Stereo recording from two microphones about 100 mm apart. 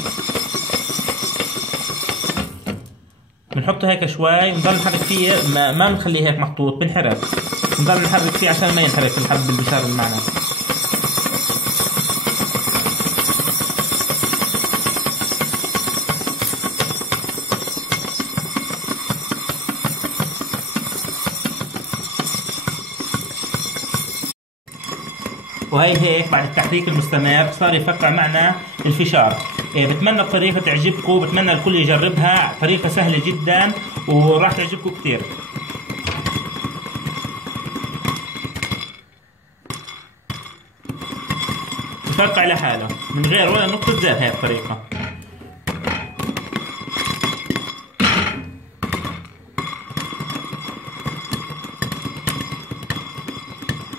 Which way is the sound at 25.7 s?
70° right (ahead or behind).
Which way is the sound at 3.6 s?
90° right.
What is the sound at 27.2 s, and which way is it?
Speech, 90° right.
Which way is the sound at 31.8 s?
90° right.